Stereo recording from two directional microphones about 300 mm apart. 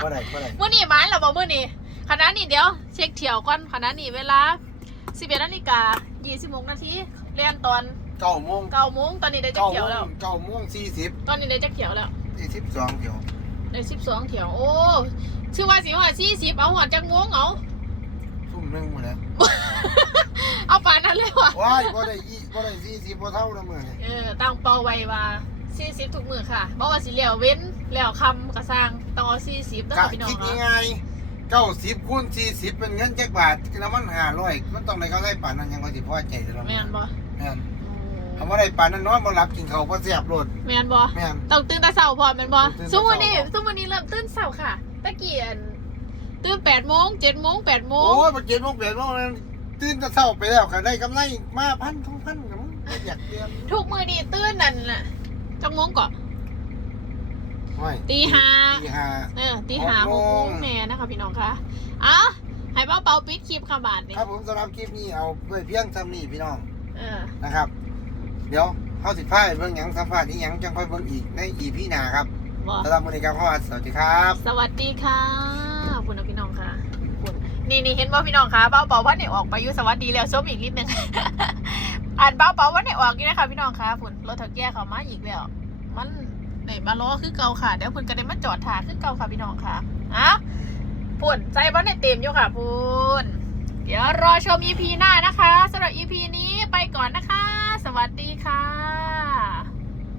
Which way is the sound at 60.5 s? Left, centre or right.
Centre.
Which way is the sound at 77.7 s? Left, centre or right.
Centre.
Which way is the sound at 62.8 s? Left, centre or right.
Centre.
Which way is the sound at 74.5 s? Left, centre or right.
Centre.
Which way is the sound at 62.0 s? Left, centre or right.
Centre.